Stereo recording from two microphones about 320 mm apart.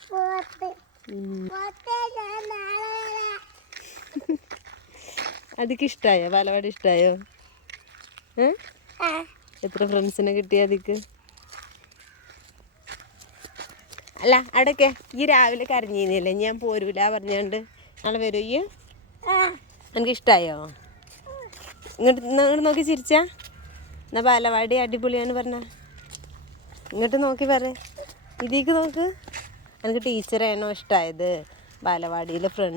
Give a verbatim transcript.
അതിക്ക് ഇഷ്ടായോ? ബാലവാടി ഇഷ്ടായോ? എത്ര ഫ്രണ്ട്സിനെ കിട്ടിയ അതിക്ക്? അല്ല അവിടെയൊക്കെ ഈ രാവിലെ കരഞ്ഞില്ലേ ഞാൻ പോരൂല പറഞ്ഞാണ്ട് നാളെ വരൂ ഈ? എനിക്ക് ഇഷ്ടായോ? ഇങ്ങോട്ട് ഇങ്ങോട്ട് നോക്കി ചിരിച്ചാ? എന്നാ ബാലവാടി അടിപൊളിയാണ് പറഞ്ഞ. ഇങ്ങോട്ട് നോക്കി പറ, ഇതിക്ക് നോക്ക്. എനിക്ക് ടീച്ചറാണോ ഇഷ്ടമായത്? ബാലവാടിയിലെ ഫ്രണ്ട്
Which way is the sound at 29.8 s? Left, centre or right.
Centre.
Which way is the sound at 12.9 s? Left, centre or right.
Right.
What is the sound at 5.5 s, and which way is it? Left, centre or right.
Speech, left.